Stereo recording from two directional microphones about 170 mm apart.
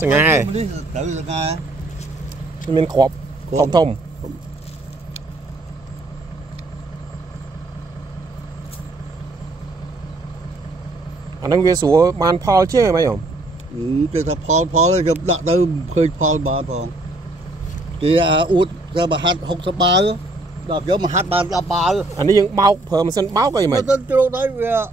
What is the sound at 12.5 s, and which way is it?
Speech, 20° right (ahead or behind).